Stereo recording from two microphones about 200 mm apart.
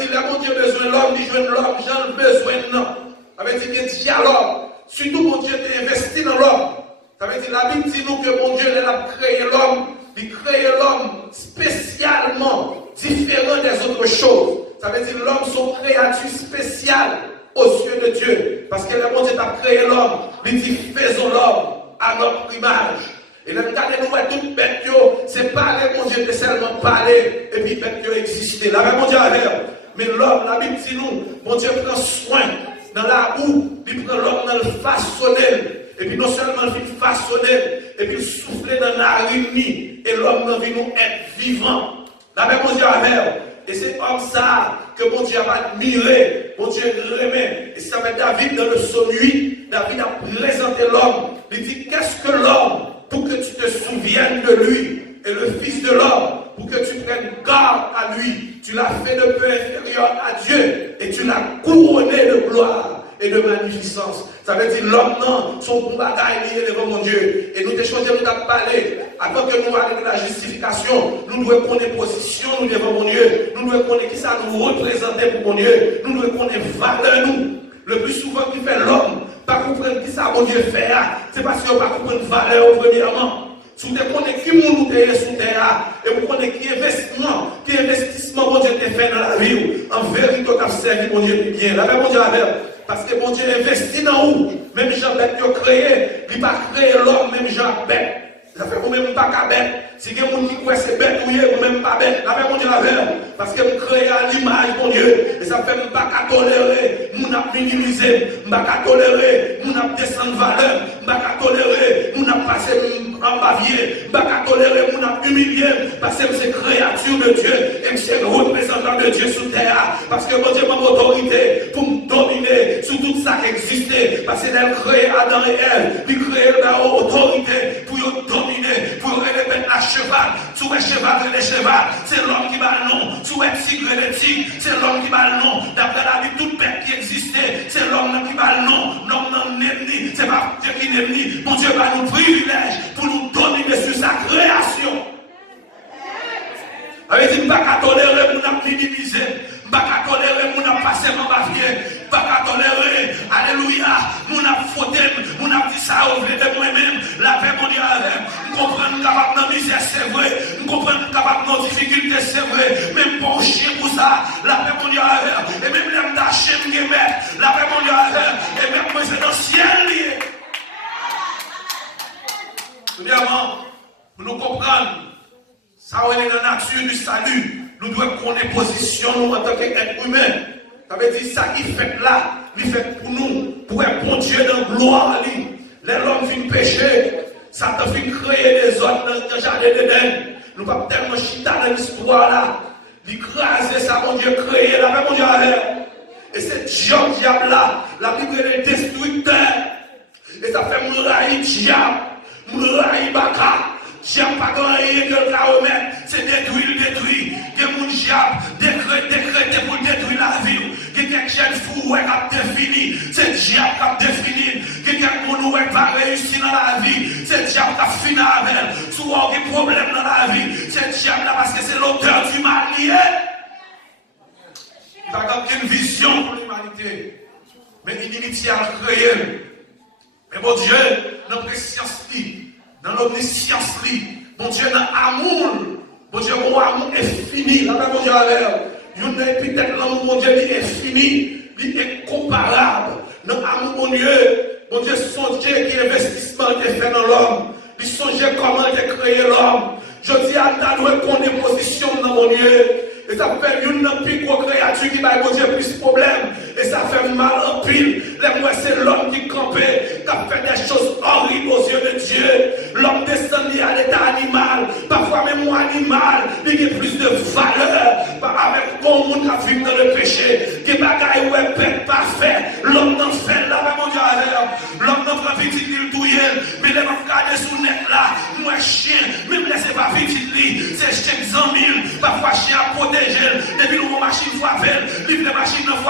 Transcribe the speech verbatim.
La mon Dieu besoin de l'homme, il joue l'homme, j'en ai besoin de l'homme. Ça veut dire qu'il dit à l'homme. Surtout, mon Dieu t'a investi dans l'homme. Ça veut dire la Bible dit nous que mon Dieu a créé l'homme, il a créé l'homme spécialement différent des autres choses. Ça veut dire l'homme sont créatures spéciales aux yeux de Dieu. Parce que le mon Dieu a créé l'homme, il dit faisons l'homme à notre image. Et là, regardez nous, toute bête, c'est parler, mon Dieu, c'est seulement parler, et puis bête exister. Là, mon Dieu, mais l'homme, la Bible dit nous, mon Dieu prend soin dans la boue, il prend l'homme dans le façonnel, et puis non seulement il fait façonnel, et puis il souffle dans la narine, et l'homme dans vie nous être vivant. Là, mon Dieu, et c'est comme ça que mon Dieu va admirer, mon Dieu remet. Et ça va être David dans le psaume huit, David a présenté l'homme, il dit, qu'est-ce que l'homme pour que tu te souviennes de lui, et le Fils de l'homme, pour que tu prennes garde à lui. Tu l'as fait de peu inférieur à Dieu, et tu l'as couronné de gloire et de magnificence. Ça veut dire l'homme, non, son bon bagaille lié devant mon Dieu. Et nous te choisissons de parler, avant que nous allions de la justification, nous devons connaître position nous devant mon Dieu. Nous devons connaître qui ça nous représente pour mon Dieu. Nous devons connaître valeur nous. Le plus souvent qui fait l'homme, pas comprendre qui ça mon Dieu fait, c'est parce qu'on ne va pas comprendre valeur premièrement. Si vous connaissez qui nous est sous terre, et vous connaissez qui investissement, qui investissement mon Dieu t'a fait dans la vie, en vérité, tu as servi mon Dieu bien. La mon Dieu avec. Parce que mon Dieu investit dans vous. Même Jean-Bête qui a créé, il n'a pas créé l'homme, même Jean-Bête. Ça fait vous-même pas qu'à bête. Si vous avez des gens qui croient que c'est bête, vous-même pas bête. La mon Dieu avec. Parce que vous créez à l'image mon Dieu. Et ça fait pas qu'à tolérer, nous n'a minimiser, nous n'a qu'à tolérer, nous n'a descendre valeur, nous n'a qu'à tolérer, nous n'a passé en bavier, nous n'a qu'à tolérer, nous n'a humilié, parce que c'est créature de Dieu, et c'est le représentant de Dieu sur terre. Parce que mon Dieu m'a autorité pour me dominer sur tout ça qui existait. Parce qu'elle a créé Adam et Ève, il crée la autorité pour dominer, pour remettre à cheval. Tu es cheval et les chevals, c'est l'homme qui va le nom. Tu es tigre et les tigres, c'est l'homme qui va le nom. D'après la Bible, toute bête qui existait, c'est l'homme qui va le nom. L'homme non n'aime, c'est pas Dieu qui n'aime. Mon Dieu va nous privilège pour nous dominer sur sa création. Avec dit, pas qu'à tolérer, nous n'avons minimisé. Pas qu'à tolérer, nous n'avons passé mon bavier. Pas qu'à tolérer, alléluia, nous n'avons fauté, nous n'avons dit ça au vrai de moi-même. La paix, mon Dieu, nous comprenons capable de misère, c'est vrai. Nous comprenons capable de difficultés, c'est vrai. Même pour chien pour ça, la paix, mon Dieu, et même l'homme d'acheter, la paix, mon Dieu, et même moi, c'est dans le ciel lié. Premièrement, nous comprenons, ça est dans la nature du salut. Nous devons connaître position nous en tant qu'être humain. Ça veut dire ça qui fait là, il fait pour nous, pour être bon Dieu dans la gloire. Les hommes viennent pécher, ça te fait créer des zones dans le jardin d'Éden. Nous ne pouvons pas tellement chita dans l'histoire là. L'écraser ça, mon Dieu, créer la paix, mon Dieu, avec. Et c'est Dieu, diable là, la Bible est destructeur. Et ça fait mouraille diable, mouraille baka. Diable pas gagné que le remettre, c'est détruire, détruire. Des gens diable, décréter, décréter pour détruire la vie. Quelqu'un qui est fou, qui a défini, c'est diable qui a défini. Quelqu'un qui n'a pas réussi dans la vie, c'est diable qui a fini avec elle. Souvent, il y a des problèmes dans la vie, c'est diable parce que c'est l'auteur du mal lié. Il n'a pas une vision pour l'humanité, mais l'inimitié a créé. Mais mon Dieu, notre préscience lit. Dans l'omniscience, mon Dieu, dans l'amour, mon Dieu, mon amour est fini. La même mon Dieu, peut-être l'amour, mon Dieu, il est fini, il est comparable. Dans l'amour, mon Dieu, mon Dieu, songez qui investissement est fait dans l'homme. Il songez comment il a créé l'homme. Je dis à nous qu'on est position dans mon Dieu. Et ça fait une plus grosse créature qui va mon Dieu plus de problèmes. Et ça fait mal en pile. Les moi, c'est l'homme qui campait, qui a fait des choses horribles aux yeux de Dieu. L'homme descend à l'état animal. Parfois même moi, animal, il y a plus de valeur. Avec tout le monde qui a vécu dans le péché. Qui bagaille ou est bête parfait. L'homme n'en fait là, mon Dieu, l'homme n'en fait petit qu'il touille. Mais les gens regardent sous net là. Moi, chien, même laissez pas petit, c'est chien cent mille. Parfois, chien à protéger. Depuis nous, machine fois belle, livre les machines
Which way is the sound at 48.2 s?
15° right (ahead or behind).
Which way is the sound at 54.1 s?
15° right (ahead or behind).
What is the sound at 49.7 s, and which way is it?
A man's voice, 15° right (ahead or behind).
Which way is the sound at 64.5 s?
15° right (ahead or behind).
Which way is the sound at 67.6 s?
15° right (ahead or behind).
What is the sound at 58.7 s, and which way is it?
A man's voice, 15° right (ahead or behind).